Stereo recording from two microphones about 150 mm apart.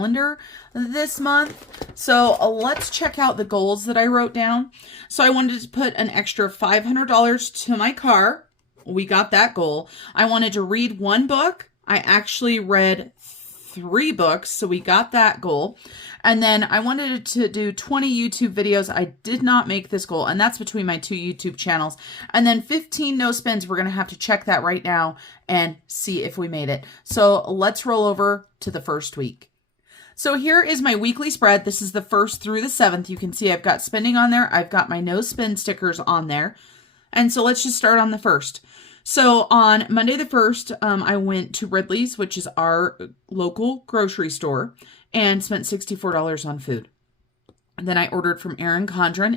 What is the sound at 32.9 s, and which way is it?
Speech, 30° left (ahead or behind).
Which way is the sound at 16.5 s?
30° left (ahead or behind).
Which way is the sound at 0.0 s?
25° left (ahead or behind).